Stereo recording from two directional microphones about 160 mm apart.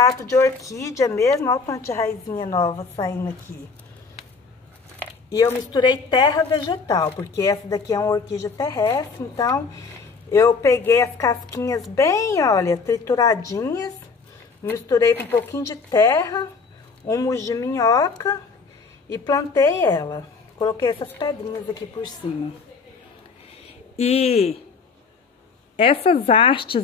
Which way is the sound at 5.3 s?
20° left (ahead or behind).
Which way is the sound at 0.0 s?
20° left (ahead or behind).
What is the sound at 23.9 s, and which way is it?
A woman's voice, 40° left (ahead or behind).